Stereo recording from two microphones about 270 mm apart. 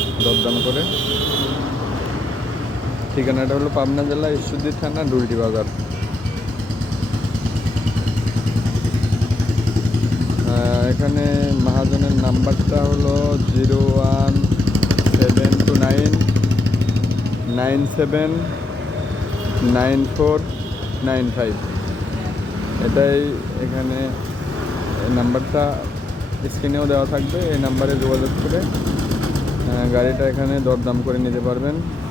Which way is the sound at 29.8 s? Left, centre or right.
Centre.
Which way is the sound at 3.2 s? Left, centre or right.
Centre.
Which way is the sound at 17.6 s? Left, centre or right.
Centre.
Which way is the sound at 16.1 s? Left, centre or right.
Right.